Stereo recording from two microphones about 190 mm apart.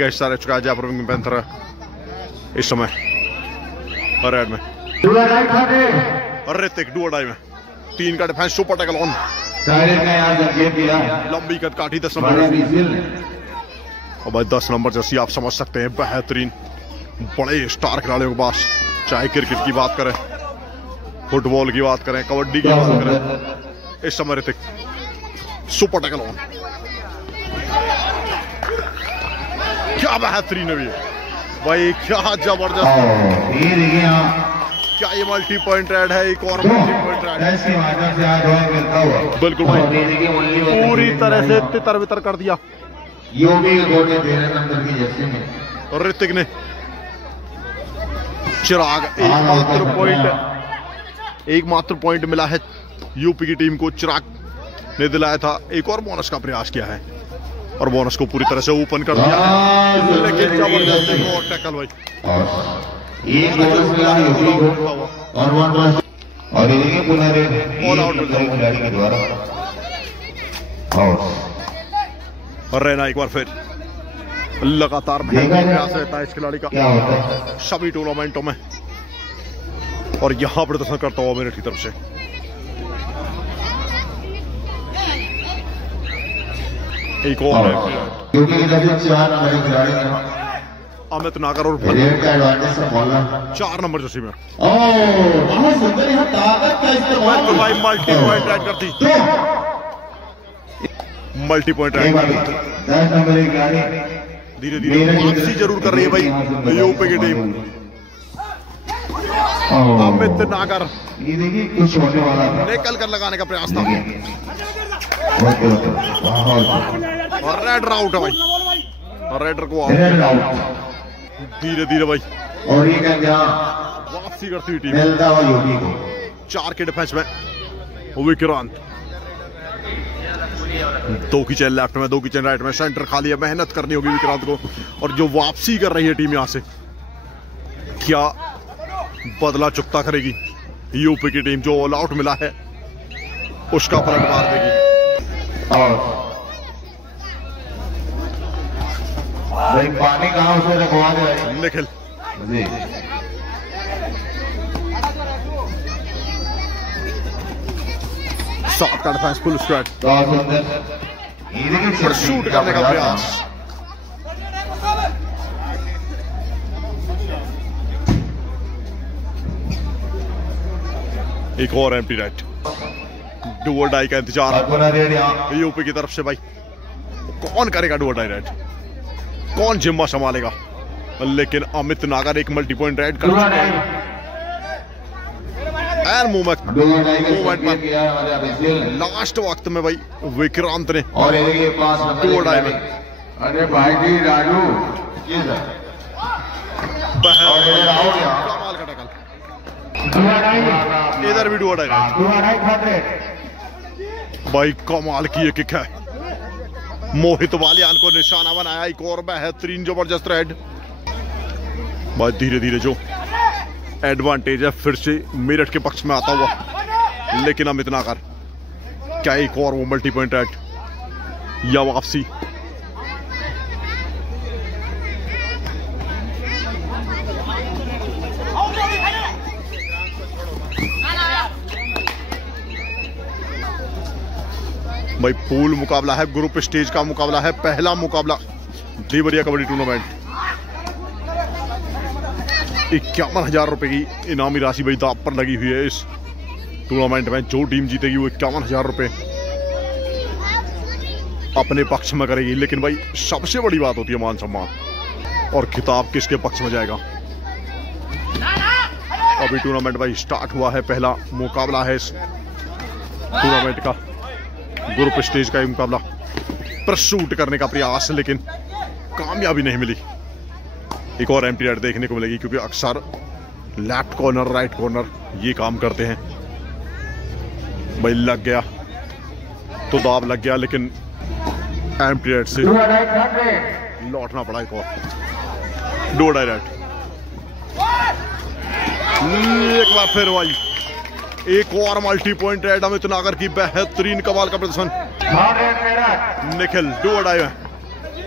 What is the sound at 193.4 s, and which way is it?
A man's voice, 30° left (ahead or behind).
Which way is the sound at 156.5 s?
60° right (ahead or behind).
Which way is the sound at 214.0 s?
Centre (ahead or behind).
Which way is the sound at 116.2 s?
50° right (ahead or behind).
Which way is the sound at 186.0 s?
Centre (ahead or behind).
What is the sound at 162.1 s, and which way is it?
Speech, 5° right (ahead or behind).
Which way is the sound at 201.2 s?
Centre (ahead or behind).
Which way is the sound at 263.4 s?
5° left (ahead or behind).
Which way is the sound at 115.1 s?
55° left (ahead or behind).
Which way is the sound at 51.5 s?
10° left (ahead or behind).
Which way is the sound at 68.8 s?
45° right (ahead or behind).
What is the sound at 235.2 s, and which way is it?
Speech, centre (ahead or behind).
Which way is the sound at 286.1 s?
5° left (ahead or behind).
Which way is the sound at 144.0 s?
25° left (ahead or behind).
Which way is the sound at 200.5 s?
40° right (ahead or behind).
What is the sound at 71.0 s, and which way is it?
Speech, 45° right (ahead or behind).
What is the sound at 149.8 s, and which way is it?
A man's voice, 50° right (ahead or behind).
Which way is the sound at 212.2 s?
Centre (ahead or behind).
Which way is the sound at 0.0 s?
Centre (ahead or behind).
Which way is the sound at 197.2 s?
5° right (ahead or behind).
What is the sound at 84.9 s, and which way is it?
Hubbub, 55° right (ahead or behind).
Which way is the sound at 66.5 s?
35° right (ahead or behind).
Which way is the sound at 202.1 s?
40° right (ahead or behind).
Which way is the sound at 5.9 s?
25° right (ahead or behind).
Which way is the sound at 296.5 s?
Centre (ahead or behind).